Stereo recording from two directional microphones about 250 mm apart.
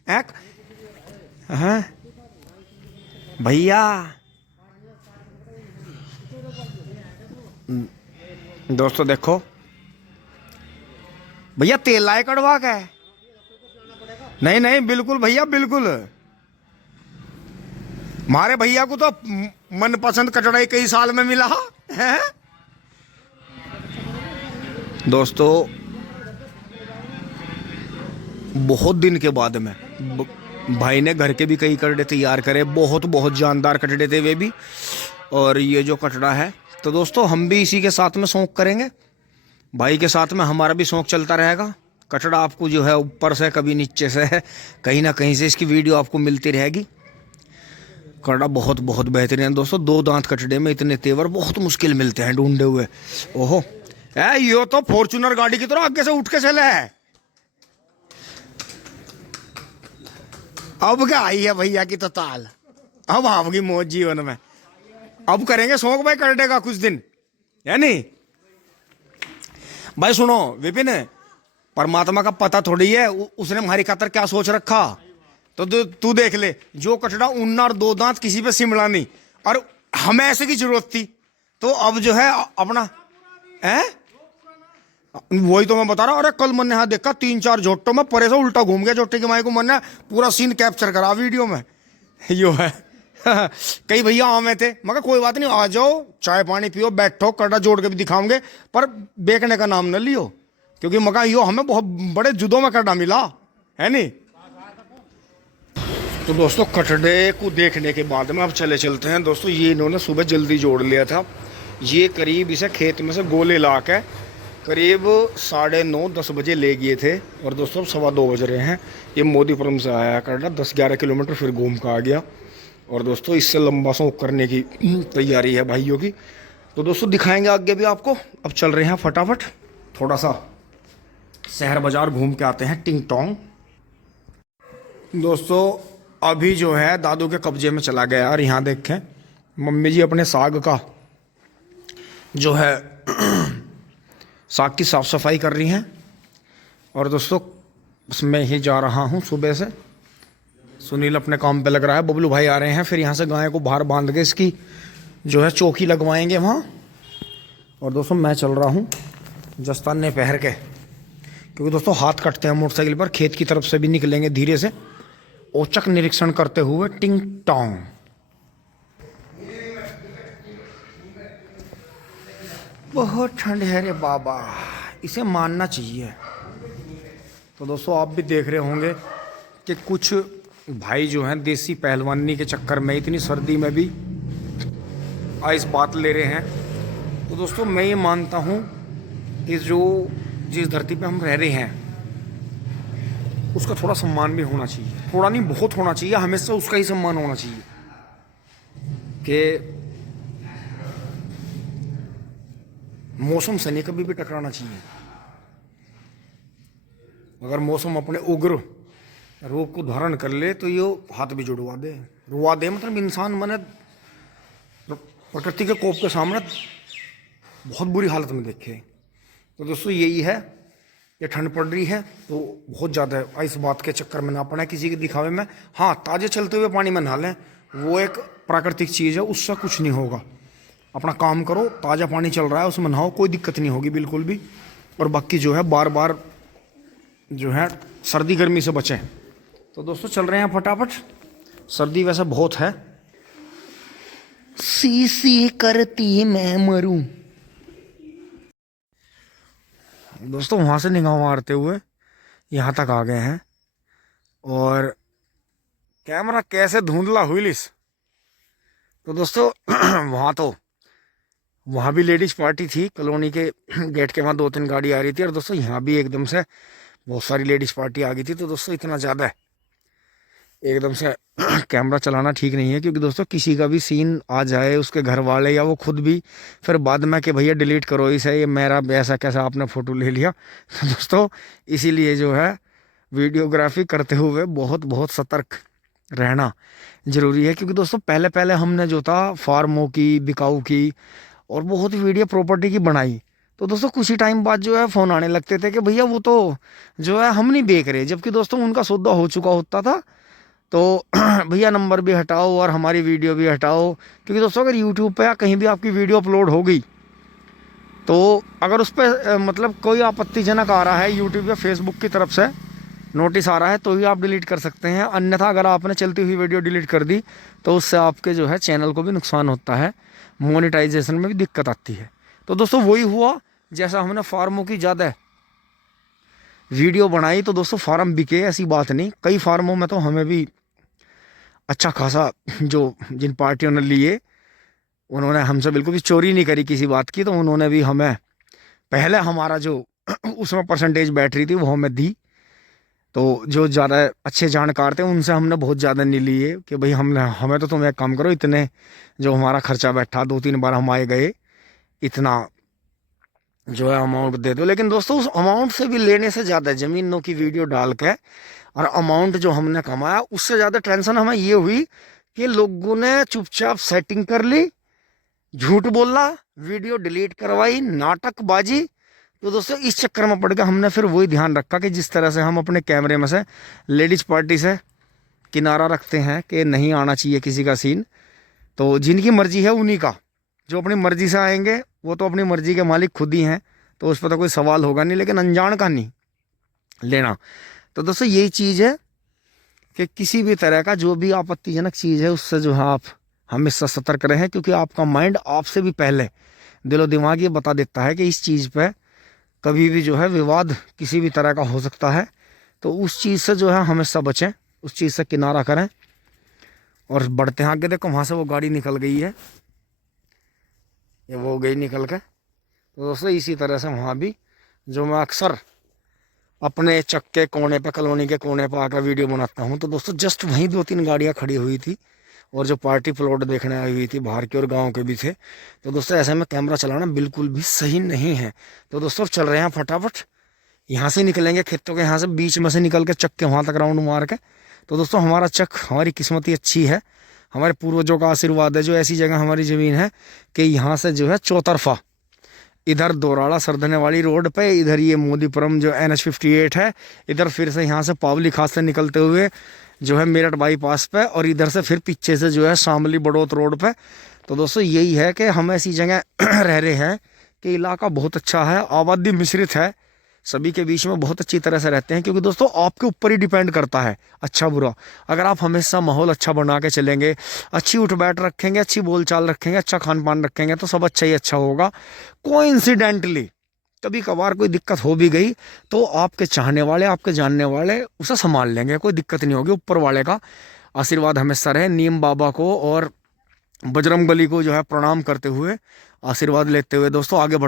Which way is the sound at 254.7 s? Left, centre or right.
Centre.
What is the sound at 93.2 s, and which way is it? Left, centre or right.
A man's voice, centre.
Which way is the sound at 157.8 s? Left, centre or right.
Centre.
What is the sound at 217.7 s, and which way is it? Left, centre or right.
Speech, left.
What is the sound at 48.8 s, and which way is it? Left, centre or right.
Speech, left.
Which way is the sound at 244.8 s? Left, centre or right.
Centre.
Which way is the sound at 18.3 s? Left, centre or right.
Centre.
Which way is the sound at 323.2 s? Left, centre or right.
Centre.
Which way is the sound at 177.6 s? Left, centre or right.
Left.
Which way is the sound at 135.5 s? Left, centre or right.
Left.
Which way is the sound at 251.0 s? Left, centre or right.
Centre.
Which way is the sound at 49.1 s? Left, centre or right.
Centre.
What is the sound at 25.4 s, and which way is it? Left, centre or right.
Speech, left.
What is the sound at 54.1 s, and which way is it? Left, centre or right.
Speech, centre.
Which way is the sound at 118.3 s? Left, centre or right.
Centre.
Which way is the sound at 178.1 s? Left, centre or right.
Centre.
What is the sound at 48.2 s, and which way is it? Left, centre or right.
Speech, centre.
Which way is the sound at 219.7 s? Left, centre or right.
Centre.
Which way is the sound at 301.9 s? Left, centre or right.
Centre.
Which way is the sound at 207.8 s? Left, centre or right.
Centre.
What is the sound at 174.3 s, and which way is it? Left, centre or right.
A man's voice, centre.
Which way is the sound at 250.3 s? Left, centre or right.
Centre.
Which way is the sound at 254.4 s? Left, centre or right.
Centre.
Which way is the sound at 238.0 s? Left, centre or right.
Centre.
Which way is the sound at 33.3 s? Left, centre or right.
Centre.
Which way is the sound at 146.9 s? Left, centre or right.
Centre.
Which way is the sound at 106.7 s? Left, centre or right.
Centre.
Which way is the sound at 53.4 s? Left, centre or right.
Left.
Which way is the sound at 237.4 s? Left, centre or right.
Centre.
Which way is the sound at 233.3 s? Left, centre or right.
Centre.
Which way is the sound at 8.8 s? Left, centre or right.
Centre.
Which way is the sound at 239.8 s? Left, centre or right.
Centre.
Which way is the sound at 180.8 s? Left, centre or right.
Centre.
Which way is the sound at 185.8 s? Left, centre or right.
Centre.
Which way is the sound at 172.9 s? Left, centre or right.
Left.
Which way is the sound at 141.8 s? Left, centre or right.
Centre.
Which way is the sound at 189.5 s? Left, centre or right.
Centre.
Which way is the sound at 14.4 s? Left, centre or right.
Centre.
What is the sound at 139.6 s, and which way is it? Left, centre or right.
A man's voice, centre.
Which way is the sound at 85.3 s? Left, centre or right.
Centre.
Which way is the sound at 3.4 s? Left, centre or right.
Centre.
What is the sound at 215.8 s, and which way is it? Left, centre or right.
Speech, left.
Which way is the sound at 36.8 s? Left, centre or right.
Left.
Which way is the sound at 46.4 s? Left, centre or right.
Centre.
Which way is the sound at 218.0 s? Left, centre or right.
Centre.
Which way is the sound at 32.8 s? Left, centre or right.
Left.